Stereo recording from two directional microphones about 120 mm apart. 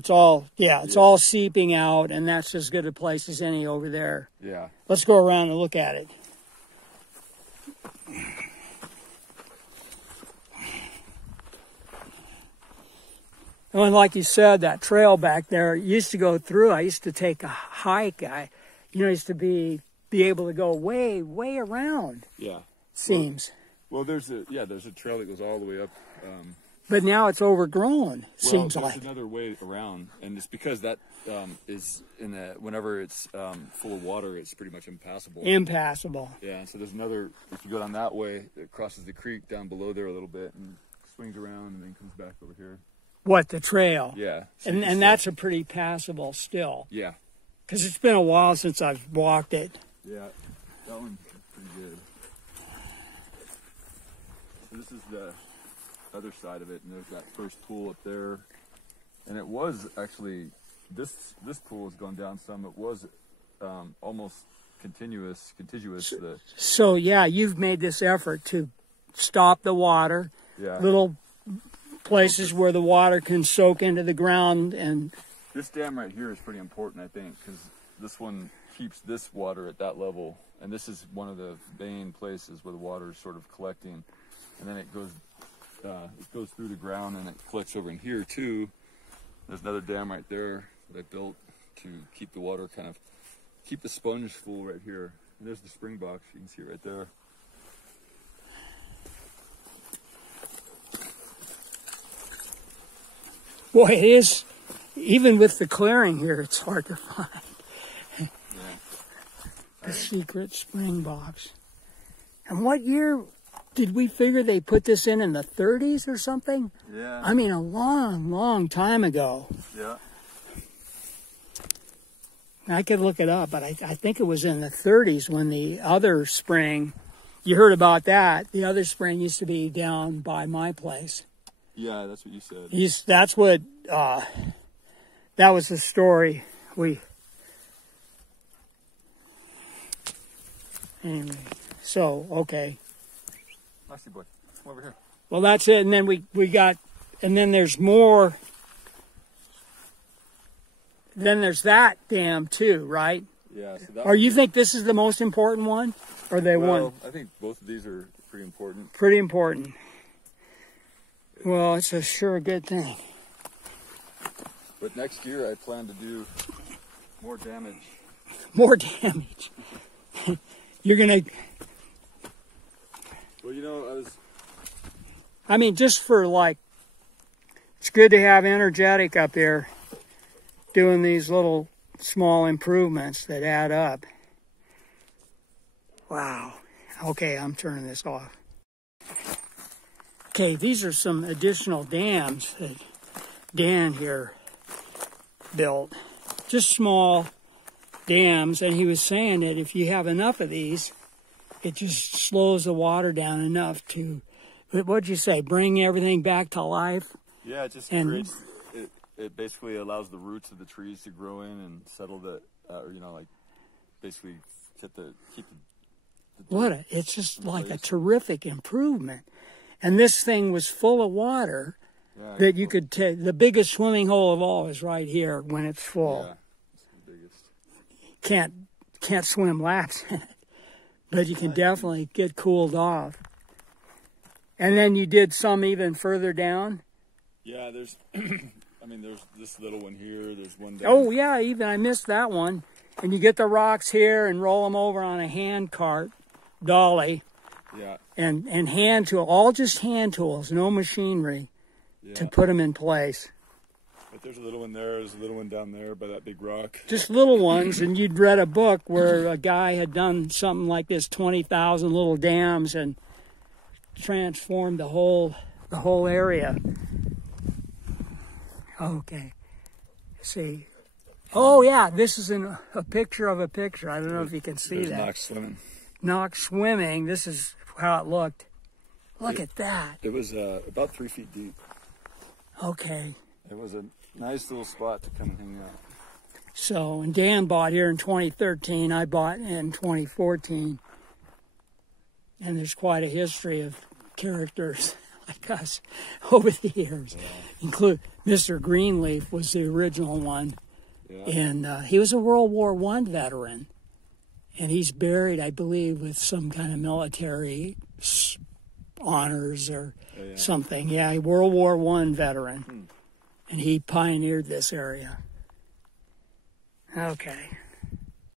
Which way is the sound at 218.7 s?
30° right (ahead or behind).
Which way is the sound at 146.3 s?
90° right.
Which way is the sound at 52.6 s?
45° right (ahead or behind).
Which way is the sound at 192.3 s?
65° right (ahead or behind).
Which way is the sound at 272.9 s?
25° right (ahead or behind).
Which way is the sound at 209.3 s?
15° left (ahead or behind).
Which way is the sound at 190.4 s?
50° right (ahead or behind).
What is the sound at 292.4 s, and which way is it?
Speech, 50° right (ahead or behind).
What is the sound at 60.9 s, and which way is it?
Speech, 50° left (ahead or behind).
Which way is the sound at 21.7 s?
20° right (ahead or behind).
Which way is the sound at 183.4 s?
30° left (ahead or behind).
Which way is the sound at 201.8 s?
55° right (ahead or behind).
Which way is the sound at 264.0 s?
55° right (ahead or behind).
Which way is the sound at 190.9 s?
40° right (ahead or behind).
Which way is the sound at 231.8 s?
50° right (ahead or behind).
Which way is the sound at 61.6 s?
35° left (ahead or behind).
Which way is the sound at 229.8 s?
30° right (ahead or behind).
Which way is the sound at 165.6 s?
30° left (ahead or behind).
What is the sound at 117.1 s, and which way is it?
Speech, 35° left (ahead or behind).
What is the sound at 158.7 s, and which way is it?
Speech, 35° right (ahead or behind).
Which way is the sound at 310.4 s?
60° right (ahead or behind).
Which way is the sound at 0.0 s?
55° right (ahead or behind).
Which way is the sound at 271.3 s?
40° right (ahead or behind).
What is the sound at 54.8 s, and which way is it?
Speech, 30° right (ahead or behind).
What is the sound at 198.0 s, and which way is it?
Speech, 55° right (ahead or behind).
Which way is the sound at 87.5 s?
75° right (ahead or behind).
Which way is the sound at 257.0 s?
45° right (ahead or behind).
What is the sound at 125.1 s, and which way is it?
Speech, 45° left (ahead or behind).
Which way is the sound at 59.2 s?
45° left (ahead or behind).